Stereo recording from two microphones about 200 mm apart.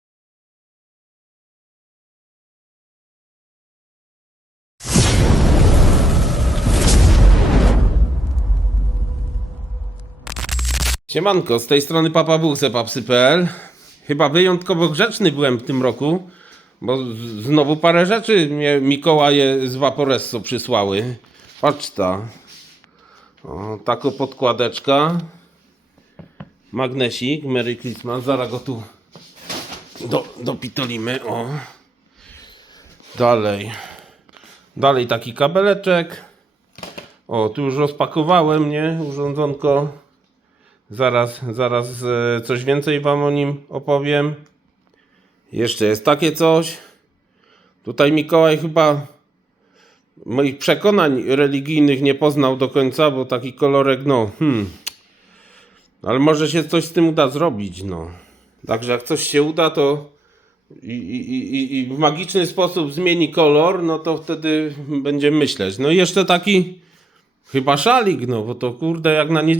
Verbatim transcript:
Siemanko, z tej strony Papa Bóg z epapsy kropka p l. Chyba wyjątkowo grzeczny byłem w tym roku, bo znowu parę rzeczy mnie Mikołaje z Vaporesso przysłały. Patrz ta. O, taka podkładeczka. Magnesik, Merry Christmas. Zaraz go tu do, dopitolimy. O. Dalej. Dalej taki kabeleczek. O, tu już rozpakowałem, nie? Urządzonko. Zaraz, zaraz coś więcej wam o nim opowiem. Jeszcze jest takie coś. Tutaj Mikołaj chyba moich przekonań religijnych nie poznał do końca, bo taki kolorek, no, hmm. Ale może się coś z tym uda zrobić, no. Także jak coś się uda, to i, i, i, i w magiczny sposób zmieni kolor, no to wtedy będziemy myśleć. No i jeszcze taki chyba szalik, no, bo to kurde jak na niedzielę.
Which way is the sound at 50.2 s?
Centre (ahead or behind).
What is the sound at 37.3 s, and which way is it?
Speech, 5° right (ahead or behind).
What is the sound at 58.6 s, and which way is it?
A man's voice, 10° right (ahead or behind).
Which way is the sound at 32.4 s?
20° left (ahead or behind).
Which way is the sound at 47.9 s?
Centre (ahead or behind).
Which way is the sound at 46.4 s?
Centre (ahead or behind).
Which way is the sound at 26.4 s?
Centre (ahead or behind).